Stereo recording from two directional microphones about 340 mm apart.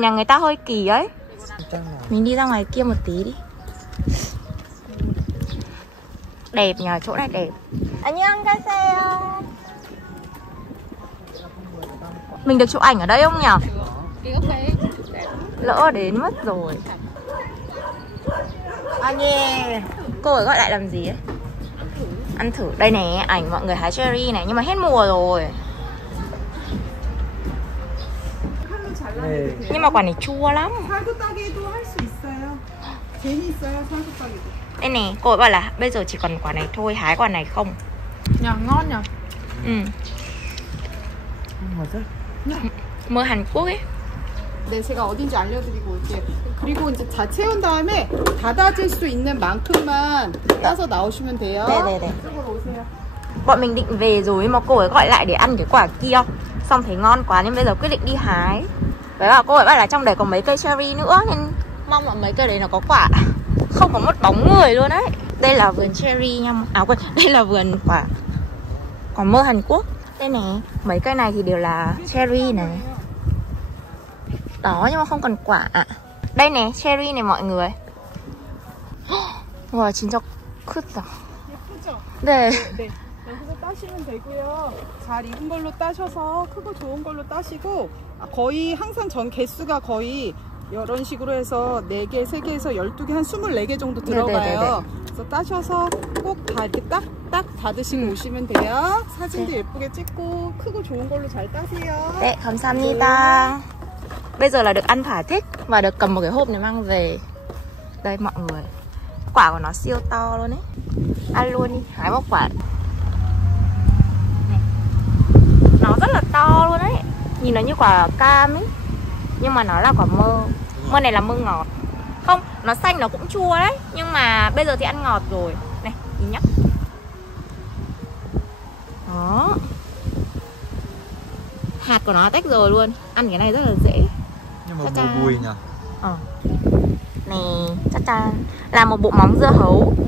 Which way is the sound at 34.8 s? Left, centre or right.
Centre.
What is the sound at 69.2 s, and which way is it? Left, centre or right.
Speech, centre.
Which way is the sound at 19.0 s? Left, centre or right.
Centre.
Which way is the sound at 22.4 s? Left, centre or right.
Centre.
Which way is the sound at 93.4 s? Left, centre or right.
Centre.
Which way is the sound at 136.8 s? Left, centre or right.
Centre.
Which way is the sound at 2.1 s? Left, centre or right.
Centre.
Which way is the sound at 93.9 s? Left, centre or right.
Centre.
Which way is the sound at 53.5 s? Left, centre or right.
Centre.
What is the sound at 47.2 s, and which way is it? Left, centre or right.
Speech, right.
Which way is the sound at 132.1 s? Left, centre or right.
Left.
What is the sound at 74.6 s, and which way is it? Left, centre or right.
Speech, centre.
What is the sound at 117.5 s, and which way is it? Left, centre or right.
Speech, centre.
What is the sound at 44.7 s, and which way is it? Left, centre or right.
Speech, centre.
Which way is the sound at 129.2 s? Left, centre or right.
Left.